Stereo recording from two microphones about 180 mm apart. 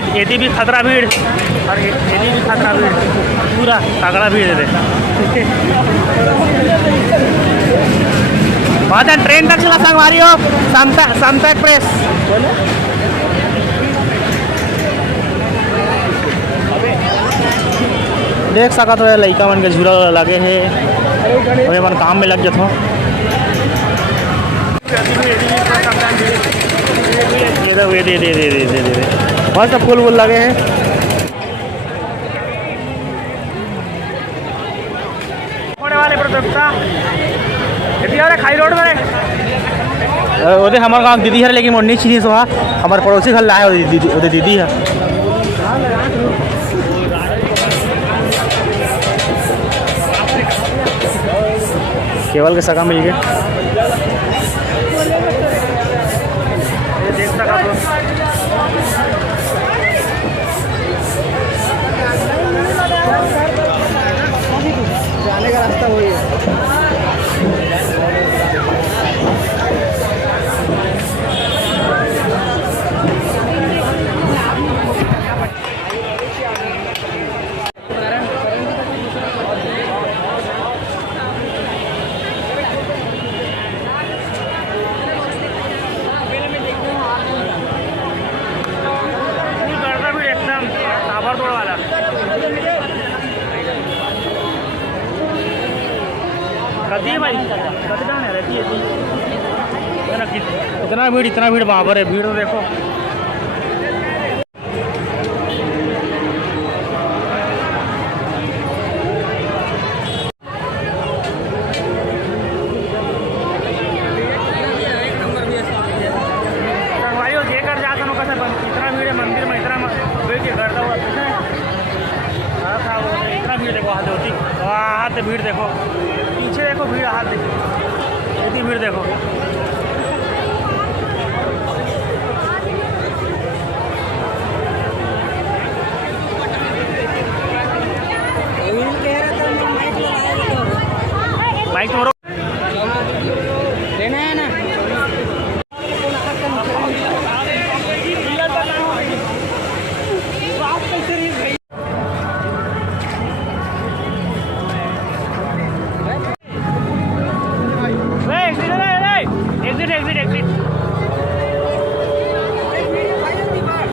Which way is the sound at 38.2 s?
10° right (ahead or behind).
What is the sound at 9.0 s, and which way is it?
Speech, centre (ahead or behind).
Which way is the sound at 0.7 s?
5° left (ahead or behind).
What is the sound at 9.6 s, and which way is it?
Speech, 25° right (ahead or behind).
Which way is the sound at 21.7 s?
30° left (ahead or behind).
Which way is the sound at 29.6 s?
15° right (ahead or behind).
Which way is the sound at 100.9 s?
35° left (ahead or behind).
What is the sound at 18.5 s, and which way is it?
A man's voice, 20° left (ahead or behind).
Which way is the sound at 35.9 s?
20° right (ahead or behind).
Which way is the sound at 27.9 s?
5° right (ahead or behind).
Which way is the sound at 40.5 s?
Centre (ahead or behind).